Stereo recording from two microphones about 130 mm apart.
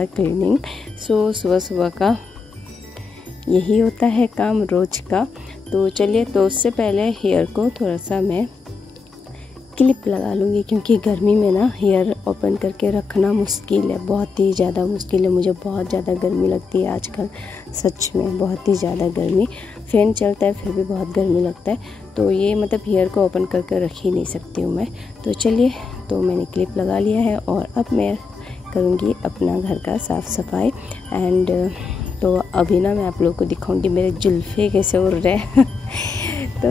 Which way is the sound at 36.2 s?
15° left (ahead or behind).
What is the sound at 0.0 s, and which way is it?
A woman's voice, 10° left (ahead or behind).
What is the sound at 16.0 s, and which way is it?
Speech, 20° left (ahead or behind).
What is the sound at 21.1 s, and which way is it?
Speech, 10° left (ahead or behind).